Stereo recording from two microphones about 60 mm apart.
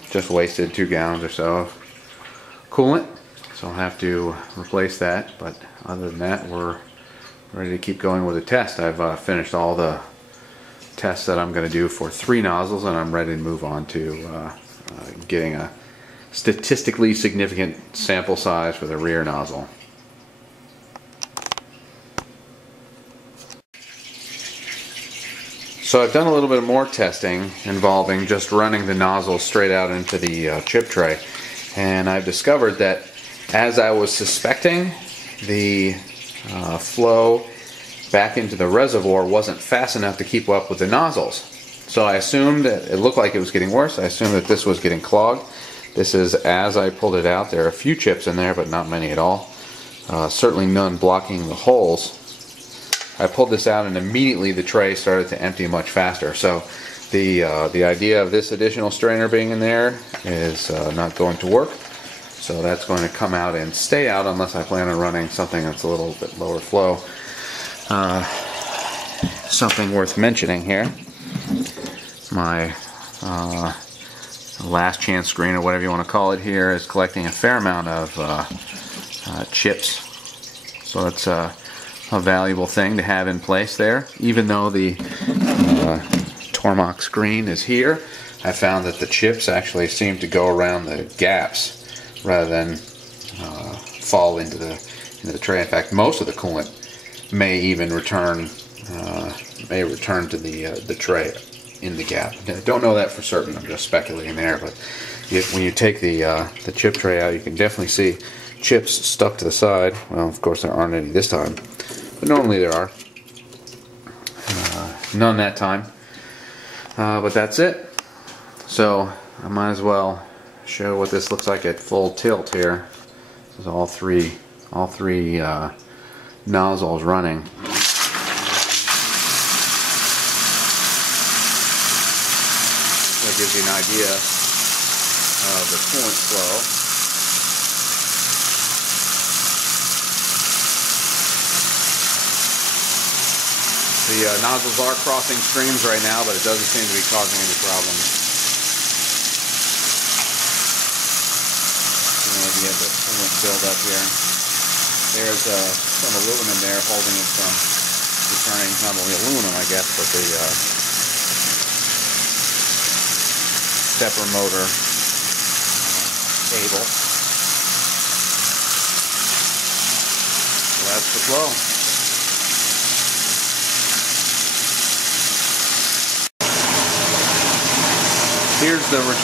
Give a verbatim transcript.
just wasted two gallons or so of coolant, so I'll have to replace that. But other than that, we're ready to keep going with the test. I've uh, finished all the tests that I'm going to do for three nozzles, and I'm ready to move on to uh, uh, getting a statistically significant sample size for the rear nozzle. So I've done a little bit more testing involving just running the nozzle straight out into the uh, chip tray, and I've discovered that, as I was suspecting, the uh, flow back into the reservoir wasn't fast enough to keep up with the nozzles. So I assumed that it looked like it was getting worse. I assumed that this was getting clogged. This is as I pulled it out. There are a few chips in there, but not many at all. Uh, certainly none blocking the holes. I pulled this out and immediately the tray started to empty much faster. So the uh, the idea of this additional strainer being in there is uh, not going to work. So that's going to come out and stay out unless I plan on running something that's a little bit lower flow. Uh, something worth mentioning here. My uh, last chance screen, or whatever you want to call it here, is collecting a fair amount of uh, uh, chips. So it's uh, a valuable thing to have in place there. Even though the uh, Tormach screen is here, I found that the chips actually seem to go around the gaps rather than uh, fall into the into the tray. In fact, most of the coolant may even return uh, may return to the uh, the tray in the gap. I don't know that for certain. I'm just speculating there. But if, when you take the uh, the chip tray out, you can definitely see chips stuck to the side. Well, of course there aren't any this time, but normally there are. Uh, none that time. Uh, but that's it. So I might as well show what this looks like at full tilt here. This is all three, all three uh, nozzles running. That gives you an idea of the coolant flow. The uh, nozzles are crossing streams right now, but it doesn't seem to be causing any problems. You have the coolant build up here. There's uh, some aluminum there holding it from returning, not only aluminum I guess, but the uh, stepper motor uh, cable. So that's the flow. Here's the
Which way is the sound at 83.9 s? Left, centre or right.
Centre.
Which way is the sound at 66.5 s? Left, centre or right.
Left.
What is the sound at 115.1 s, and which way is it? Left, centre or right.
Speech, centre.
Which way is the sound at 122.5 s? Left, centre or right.
Right.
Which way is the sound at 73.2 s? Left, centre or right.
Centre.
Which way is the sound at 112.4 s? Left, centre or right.
Centre.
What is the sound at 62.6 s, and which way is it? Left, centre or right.
Speech, centre.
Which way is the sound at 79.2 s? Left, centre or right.
Centre.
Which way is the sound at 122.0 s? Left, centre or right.
Centre.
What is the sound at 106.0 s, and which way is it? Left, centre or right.
Speech, left.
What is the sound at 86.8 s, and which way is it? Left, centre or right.
Speech, centre.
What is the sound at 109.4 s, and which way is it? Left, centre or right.
Speech, left.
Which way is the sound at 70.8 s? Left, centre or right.
Centre.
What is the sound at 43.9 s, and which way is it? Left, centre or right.
Speech, centre.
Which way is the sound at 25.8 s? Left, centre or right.
Centre.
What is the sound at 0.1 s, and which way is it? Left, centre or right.
Speech, centre.